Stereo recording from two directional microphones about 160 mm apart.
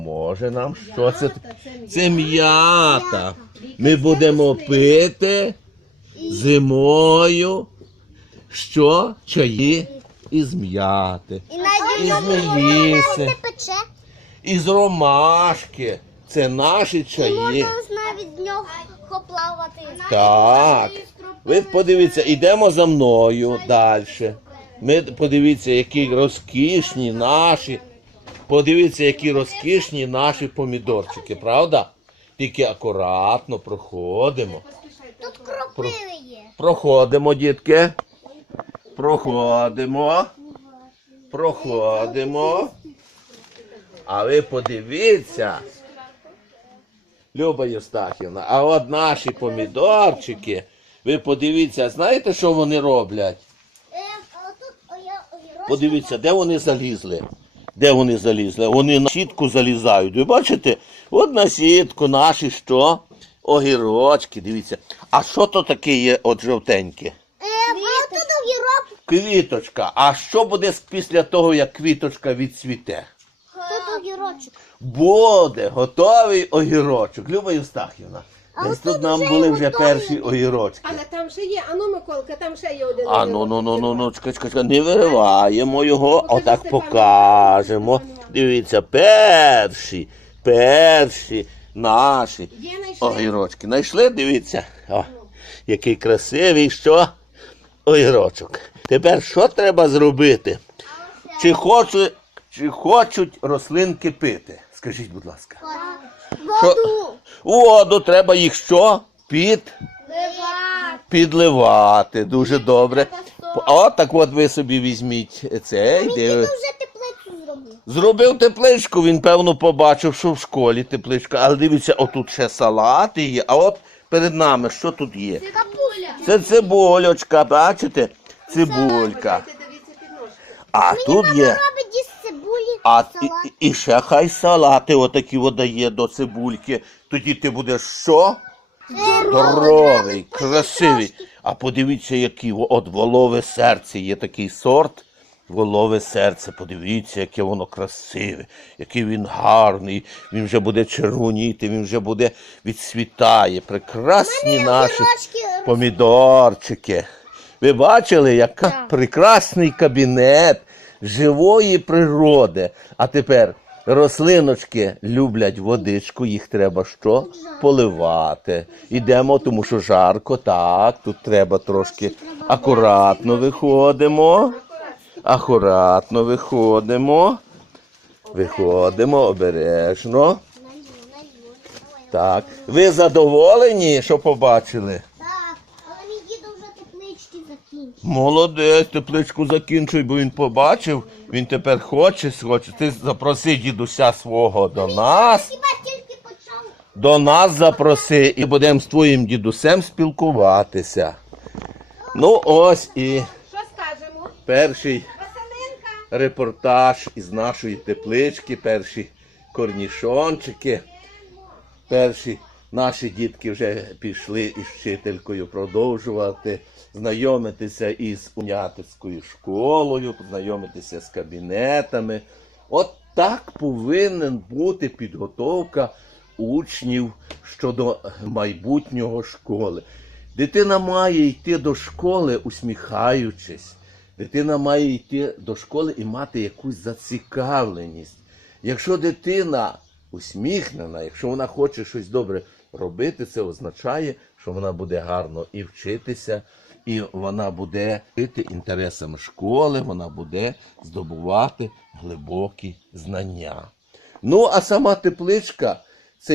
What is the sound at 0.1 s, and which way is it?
Speech, 15° right (ahead or behind).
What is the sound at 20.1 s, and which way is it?
Speech, 55° right (ahead or behind).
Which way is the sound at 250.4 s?
40° right (ahead or behind).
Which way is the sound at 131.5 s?
35° left (ahead or behind).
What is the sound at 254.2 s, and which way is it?
Speech, 15° right (ahead or behind).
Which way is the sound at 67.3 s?
50° right (ahead or behind).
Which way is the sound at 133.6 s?
Centre (ahead or behind).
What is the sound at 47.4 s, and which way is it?
Speech, 20° right (ahead or behind).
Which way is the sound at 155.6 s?
10° right (ahead or behind).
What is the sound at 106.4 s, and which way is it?
A child's voice, 5° right (ahead or behind).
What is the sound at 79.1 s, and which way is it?
Speech, 35° right (ahead or behind).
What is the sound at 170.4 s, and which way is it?
Speech, 10° right (ahead or behind).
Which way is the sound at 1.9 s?
45° right (ahead or behind).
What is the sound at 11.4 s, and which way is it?
A child's voice, 50° left (ahead or behind).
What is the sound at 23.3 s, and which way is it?
Speech, 50° right (ahead or behind).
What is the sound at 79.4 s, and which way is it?
Speech, 15° right (ahead or behind).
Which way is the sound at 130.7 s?
20° right (ahead or behind).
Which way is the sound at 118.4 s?
15° left (ahead or behind).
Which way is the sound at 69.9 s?
10° right (ahead or behind).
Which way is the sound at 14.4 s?
45° right (ahead or behind).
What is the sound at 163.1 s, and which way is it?
Speech, 20° right (ahead or behind).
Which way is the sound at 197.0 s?
10° right (ahead or behind).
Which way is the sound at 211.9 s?
15° right (ahead or behind).